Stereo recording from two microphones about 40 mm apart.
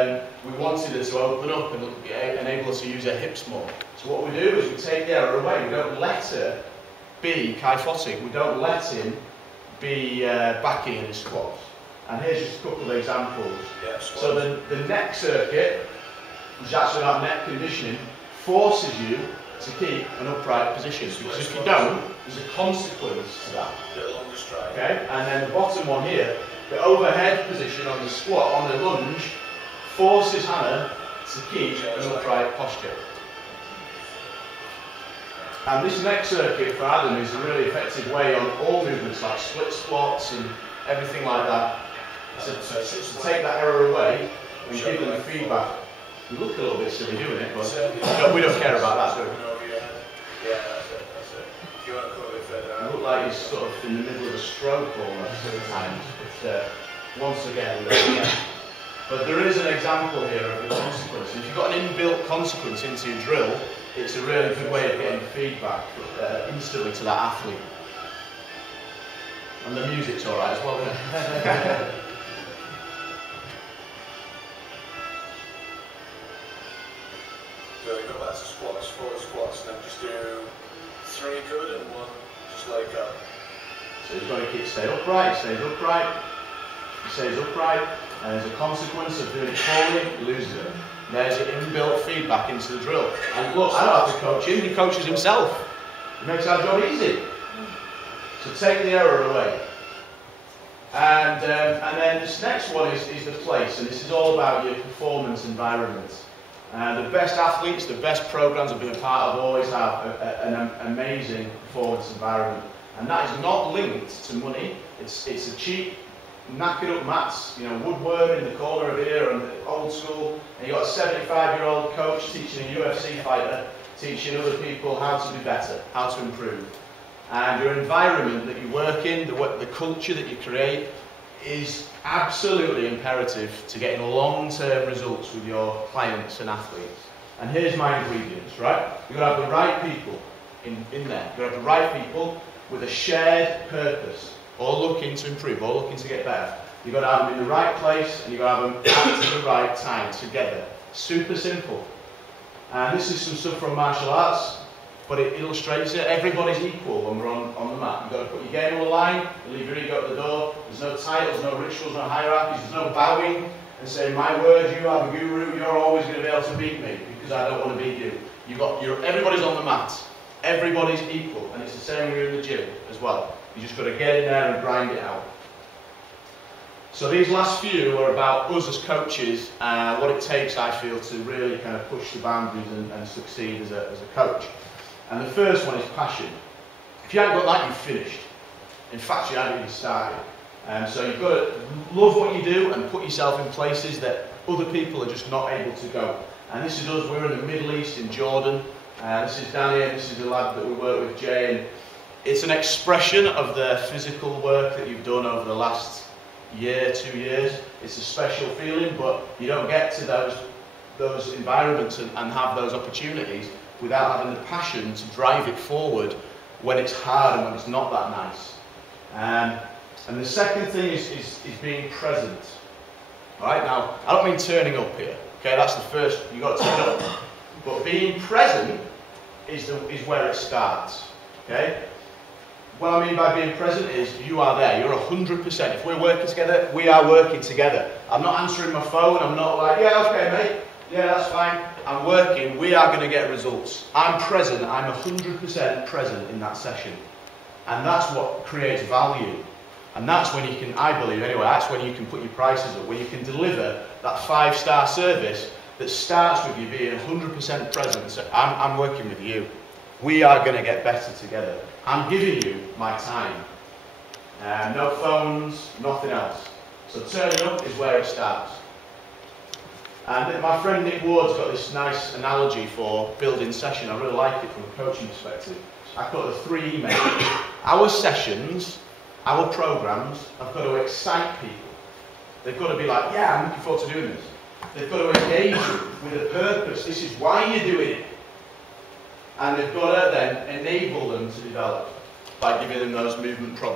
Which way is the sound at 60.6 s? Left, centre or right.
Left.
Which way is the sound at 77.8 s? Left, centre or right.
Centre.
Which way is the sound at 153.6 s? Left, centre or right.
Centre.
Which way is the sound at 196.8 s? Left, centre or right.
Centre.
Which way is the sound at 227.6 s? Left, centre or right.
Left.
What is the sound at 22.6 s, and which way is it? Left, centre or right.
A man's voice, centre.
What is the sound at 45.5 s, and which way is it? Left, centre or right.
A man's voice, centre.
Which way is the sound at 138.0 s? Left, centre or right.
Centre.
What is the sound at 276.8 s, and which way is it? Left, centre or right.
A man's voice, left.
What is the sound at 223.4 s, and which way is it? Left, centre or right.
A man's voice, centre.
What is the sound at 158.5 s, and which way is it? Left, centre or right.
Speech, centre.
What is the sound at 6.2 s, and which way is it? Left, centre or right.
Speech, left.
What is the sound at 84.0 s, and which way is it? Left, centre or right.
A man's voice, centre.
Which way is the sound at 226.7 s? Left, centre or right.
Left.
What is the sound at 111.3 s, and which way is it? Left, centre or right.
Speech, centre.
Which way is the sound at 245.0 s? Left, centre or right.
Centre.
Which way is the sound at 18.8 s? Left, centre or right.
Centre.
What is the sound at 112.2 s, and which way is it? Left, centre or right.
A man's voice, centre.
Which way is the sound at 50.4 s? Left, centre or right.
Centre.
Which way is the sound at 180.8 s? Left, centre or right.
Centre.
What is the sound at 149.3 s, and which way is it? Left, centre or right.
A man's voice, centre.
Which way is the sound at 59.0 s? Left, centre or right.
Centre.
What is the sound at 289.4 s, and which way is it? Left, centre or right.
Speech, centre.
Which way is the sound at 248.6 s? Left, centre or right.
Centre.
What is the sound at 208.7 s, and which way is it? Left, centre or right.
A man's voice, centre.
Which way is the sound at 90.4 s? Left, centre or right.
Centre.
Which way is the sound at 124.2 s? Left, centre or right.
Left.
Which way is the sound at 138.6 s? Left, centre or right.
Centre.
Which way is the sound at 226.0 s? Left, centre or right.
Centre.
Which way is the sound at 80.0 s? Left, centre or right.
Centre.